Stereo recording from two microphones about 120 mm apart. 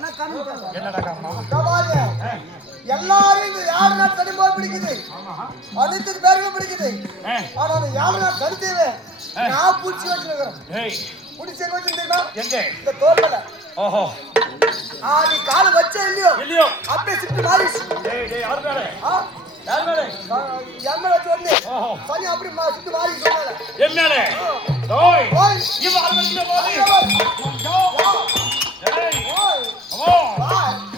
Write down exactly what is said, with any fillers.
எல்லாரும் யாரு நான் தனி போய் பிடிக்குது அனைத்து பேருக்கும் பிடிக்குது ஆனா யாரு நான் தடுத்தேன் நான் பூச்சி வச்சிருக்கிறேன் பிடிச்ச வச்சிருந்தீங்கன்னா எங்க இந்த தோல்ல ஓஹோ ஆ நீ கால வச்ச இல்லையோ இல்லையோ அப்படியே சிட்டு மாறிச்சு டேய் டேய் யார் மேல ஆ யார் மேல யார் மேல வந்து ஓஹோ சனி அப்படியே மா சிட்டு மாறி சொன்னால என் மேல டோய் இவ ஆல்மதில போடி டேய் ஓய் ஓ வா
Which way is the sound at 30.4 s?
25° right (ahead or behind).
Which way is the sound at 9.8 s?
45° right (ahead or behind).